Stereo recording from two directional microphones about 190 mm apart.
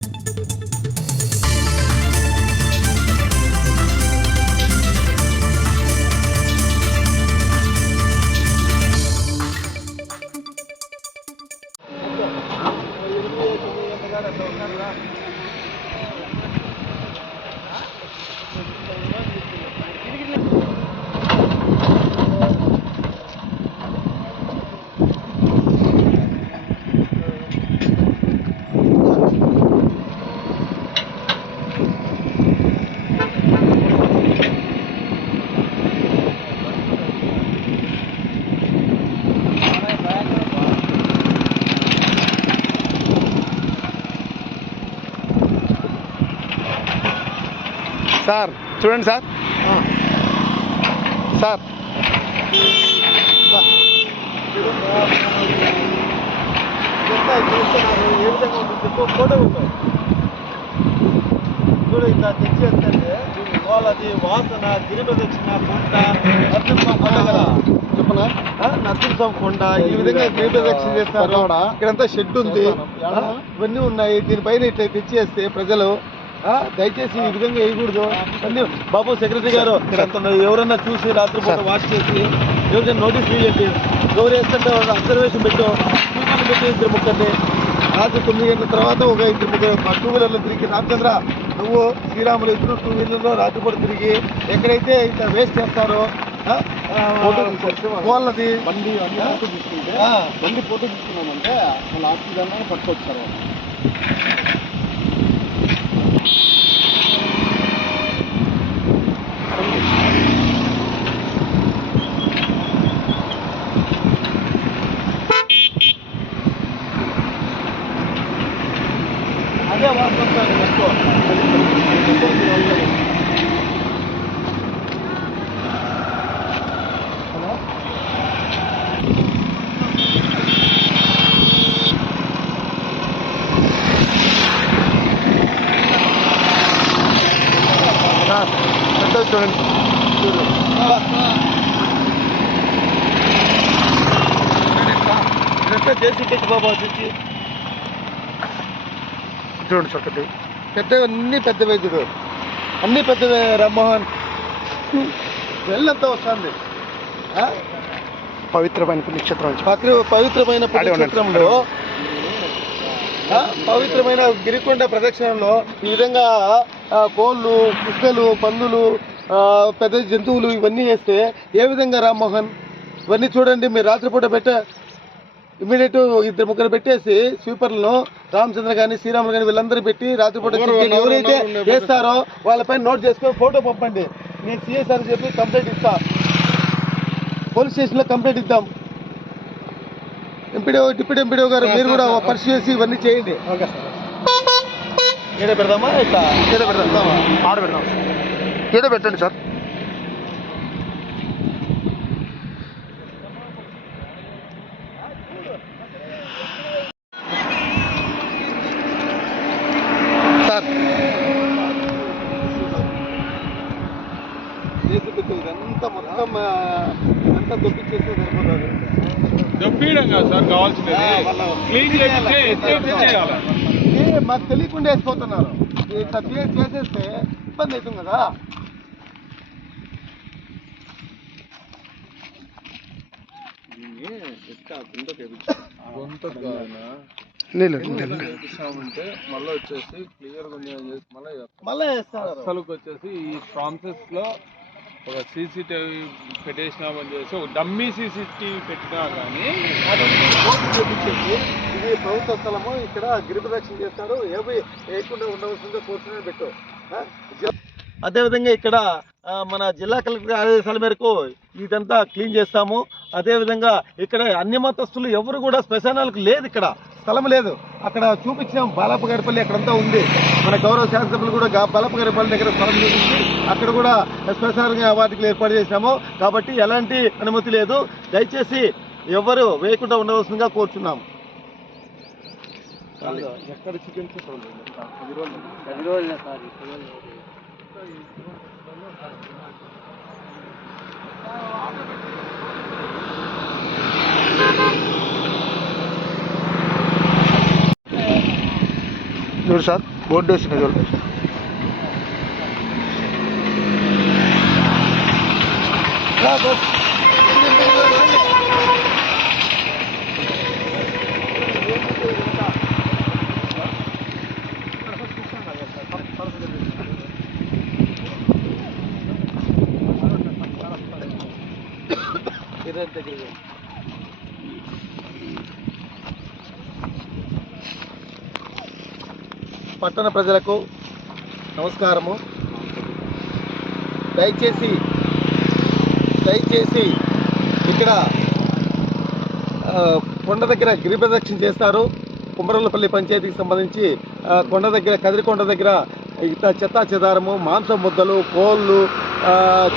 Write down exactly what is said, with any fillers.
Sir చూడండి sir sir ఏ విధంగా ఉంటుంది ఫోటో చూడ ఇట్లా తెచ్చేస్తే వాళ్ళది వాసన గిరిప్రదక్షిణ కొండ నరసింహ కొండ కదా చెప్పనా నరసింహ కొండ ఈ విధంగా గిరిప్రదక్షిణ చేస్తారు. ఇక్కడంతా షెడ్ ఉంది, ఇవన్నీ ఉన్నాయి. దీనిపైన ఇట్లా తెచ్చేస్తే ప్రజలు దయచేసి ఈ విధంగా వేయకూడదు. అన్ని బాబు సెక్రటరీ గారు ఎవరన్నా చూసి రాత్రిపూట వాచ్ చేసి ఎవరైనా నోటీస్ వేయండి. ఎవరు వేస్తుంటే అబ్జర్వేషన్ పెట్టు, సూచనలు పెట్టి ఇద్దరు ముక్కర్ని రాత్రి తొమ్మిది గంటల తర్వాత ఒక ఇద్దరు ముగ్గురు మా టూ వీలర్లో తిరిగి రామచంద్ర నువ్వు శ్రీరాములు ఇద్దరు టూ వీలర్లో రాత్రిపూట తిరిగి ఎక్కడైతే ఇట్లా వేస్ట్ చేస్తారో వాళ్ళది బండి ఫోటో తీసుకుంటే బండి ఫోటో తీసుకున్నామంటే వాళ్ళు ఆఫీస్ పట్టుకొచ్చారు. అదే వాస్తవం సార్. ఎక్కువ చూడండి చేసి పెట్టి బాబా వచ్చి చూడండి చక్కటి పెద్దవి అన్నీ పెద్దవే చూడు, అన్నీ పెద్దవే. రామ్మోహన్ వెళ్ళంతా వస్తుంది పవిత్రమైన పుణ్యక్షేత్రం, పవిత్రమైన పుణ్యక్షేత్రంలో పవిత్రమైన గిరికొండ ప్రదక్షిణంలో ఈ విధంగా కోళ్ళు, కుక్కలు, పందులు, పెద్ద జంతువులు ఇవన్నీ వేస్తే ఏ విధంగా రామ్మోహన్? ఇవన్నీ చూడండి మీరు రాత్రిపూట పెట్ట ఇమీడియట్ ఇద్దరు ముగ్గురు పెట్టేసి స్వీపర్లను రామచంద్ర గాని శ్రీరాములు గాని వీళ్ళందరూ పెట్టి రాత్రిపూట ఎవరైతే చేస్తారో వాళ్ళపైన నోట్ చేసుకొని ఫోటో పంపండి. నేను సీఎస్ అని చెప్పి కంప్లైంట్ ఇస్తా, పోలీస్ స్టేషన్లో కంప్లైంట్ ఇద్దాం. ఎంపీడీఓ డిప్యూటీ ఎంపీడీఓ గారు మీరు కూడా పరిశీలి చేసి ఇవన్నీ చేయండి. Okay sir. ఈడ పెడదామా ఇట్లా ఈడ పెడదామా ఆడ పెడదాం ఈడ పెట్టండి సార్. సార్ ఇదంతా మొత్తం అంతా దొప్పించేస్తే సరిపోతుంది. దొప్పియడం కాదు సార్ కావాల్సింది, క్లీన్ చేయాలి. మాకు తెలియకుండా వేసిపోతున్నారు. ఇట్లా క్లియర్ చేసేస్తే ఇబ్బంది అవుతుంది కదా. అంటే మళ్ళీ వచ్చేసి క్లియర్ మళ్ళీ అసలుకి వచ్చేసి ఈ ప్రాసెస్ లో ఒక సీసీటీవీ పెట్టేసినామని చేసి ఒక డమ్మీ సీసీటీవీ పెట్టినా కానీ ఇది ప్రభుత్వ స్థలము, ఇక్కడ గిరిప్రదక్షిణ చేస్తారు, ఏవి వేయకుండా ఉండవలసిందో కోర్టునే పెట్టు. అదేవిధంగా ఇక్కడ మన జిల్లా కలెక్టర్ ఆదేశాల మేరకు ఇదంతా క్లీన్ చేస్తాము. అదేవిధంగా ఇక్కడ అన్య మతస్థులు ఎవరు కూడా శ్మశానాలకు లేదు, ఇక్కడ స్థలం లేదు. అక్కడ చూపించాం బాలపగారిపల్లి అక్కడంతా ఉంది. మన గౌరవ శాసనసభ్యులు కూడా బాలపగారిపల్లి దగ్గర స్థలం చూపించి అక్కడ కూడా శ్మశానంగా వాటికి ఏర్పాటు చేసినాము. కాబట్టి ఎలాంటి అనుమతి లేదు, దయచేసి ఎవరు వేయకుండా ఉండవలసిందిగా కోరుచున్నాము. ఎక్కడ చికెన్ చూడు సార్ బోర్డు వేసిన చూడండి. పట్టణ ప్రజలకు నమస్కారము. దయచేసి దయచేసి ఇక్కడ కొండ దగ్గర గిరి ప్రదక్షిణ చేస్తారు. కుమరలపల్లి పంచాయతీకి సంబంధించి కొండ దగ్గర కదిరికొండ దగ్గర ఇట్లా చెత్తా చెదారము, మాంసం ముద్దలు, కోళ్ళు,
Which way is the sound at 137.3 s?
50° left (ahead or behind).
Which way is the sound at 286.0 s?
10° right (ahead or behind).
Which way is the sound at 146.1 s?
35° left (ahead or behind).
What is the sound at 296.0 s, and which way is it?
Vehicle, 15° right (ahead or behind).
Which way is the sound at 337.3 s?
25° left (ahead or behind).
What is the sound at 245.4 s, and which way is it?
Speech, 65° right (ahead or behind).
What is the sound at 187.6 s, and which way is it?
Speech, 25° right (ahead or behind).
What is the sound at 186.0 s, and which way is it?
Vehicle, 50° right (ahead or behind).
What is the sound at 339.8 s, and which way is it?
Speech, 30° right (ahead or behind).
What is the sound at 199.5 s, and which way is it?
Vehicle, 55° left (ahead or behind).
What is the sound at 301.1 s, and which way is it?
Vehicle, 55° left (ahead or behind).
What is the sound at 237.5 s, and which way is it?
A man's voice, 20° right (ahead or behind).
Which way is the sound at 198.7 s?
5° left (ahead or behind).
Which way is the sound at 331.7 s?
35° right (ahead or behind).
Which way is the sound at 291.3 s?
20° right (ahead or behind).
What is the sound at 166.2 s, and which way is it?
Speech, 20° right (ahead or behind).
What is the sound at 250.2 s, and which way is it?
Speech, 25° right (ahead or behind).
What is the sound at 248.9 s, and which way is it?
Speech, 25° right (ahead or behind).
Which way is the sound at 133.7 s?
45° right (ahead or behind).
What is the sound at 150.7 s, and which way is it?
Speech, 60° right (ahead or behind).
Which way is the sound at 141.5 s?
40° left (ahead or behind).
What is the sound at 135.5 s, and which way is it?
Vehicle, 75° right (ahead or behind).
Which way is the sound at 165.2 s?
40° right (ahead or behind).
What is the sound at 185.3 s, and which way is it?
Speech, 25° right (ahead or behind).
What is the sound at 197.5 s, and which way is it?
Vehicle, 50° left (ahead or behind).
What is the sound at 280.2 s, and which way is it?
Speech, 15° right (ahead or behind).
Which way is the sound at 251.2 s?
50° right (ahead or behind).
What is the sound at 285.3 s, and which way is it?
Speech, 10° left (ahead or behind).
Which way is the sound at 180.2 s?
Centre (ahead or behind).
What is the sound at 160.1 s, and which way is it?
Speech, 35° right (ahead or behind).